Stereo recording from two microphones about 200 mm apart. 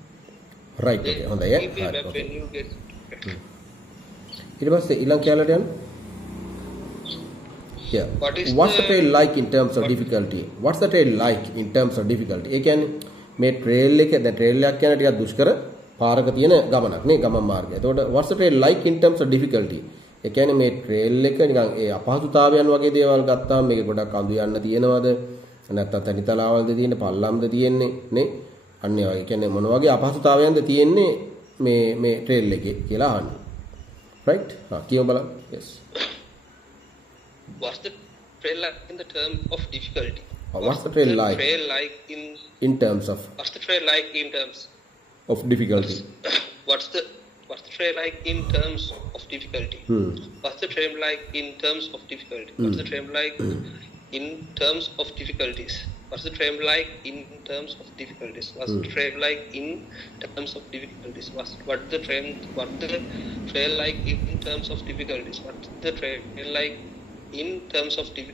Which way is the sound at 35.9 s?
Centre (ahead or behind).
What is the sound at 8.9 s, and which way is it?
A man's voice, 20° right (ahead or behind).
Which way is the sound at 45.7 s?
Centre (ahead or behind).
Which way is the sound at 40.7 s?
20° right (ahead or behind).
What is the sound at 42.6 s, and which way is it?
Speech, 20° right (ahead or behind).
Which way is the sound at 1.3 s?
20° right (ahead or behind).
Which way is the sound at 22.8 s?
25° right (ahead or behind).